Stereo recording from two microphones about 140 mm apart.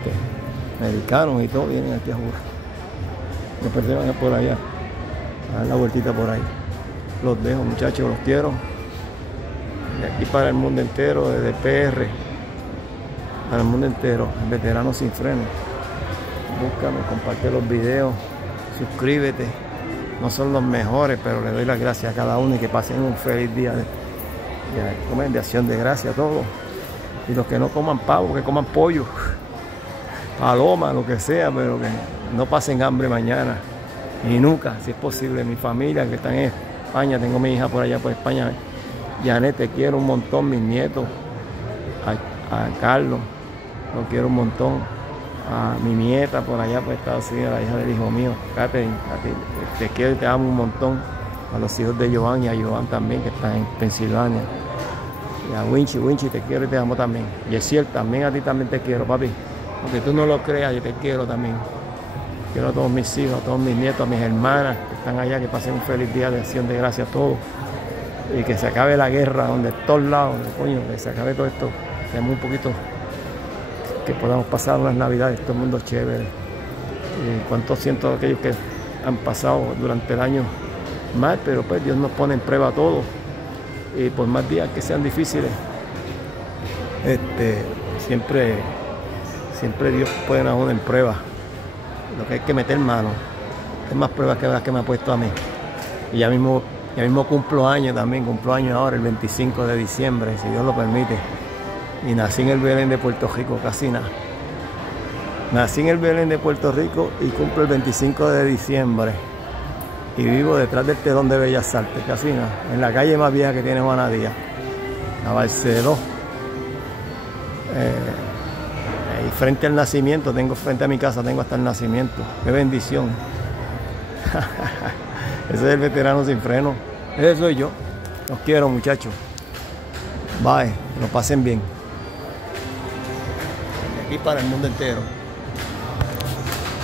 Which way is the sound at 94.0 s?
5° right (ahead or behind).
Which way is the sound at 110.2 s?
15° right (ahead or behind).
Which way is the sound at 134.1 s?
Centre (ahead or behind).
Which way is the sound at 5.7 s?
20° right (ahead or behind).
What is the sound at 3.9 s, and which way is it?
Speech, 35° right (ahead or behind).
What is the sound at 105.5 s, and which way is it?
Speech, centre (ahead or behind).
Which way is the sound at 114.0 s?
15° right (ahead or behind).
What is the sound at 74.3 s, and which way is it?
Speech, 15° right (ahead or behind).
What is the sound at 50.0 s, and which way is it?
Speech, centre (ahead or behind).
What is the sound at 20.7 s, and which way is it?
Speech, 5° left (ahead or behind).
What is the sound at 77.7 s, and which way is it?
Speech, centre (ahead or behind).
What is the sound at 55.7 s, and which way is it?
Speech, 20° right (ahead or behind).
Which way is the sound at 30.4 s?
Centre (ahead or behind).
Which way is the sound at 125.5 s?
Centre (ahead or behind).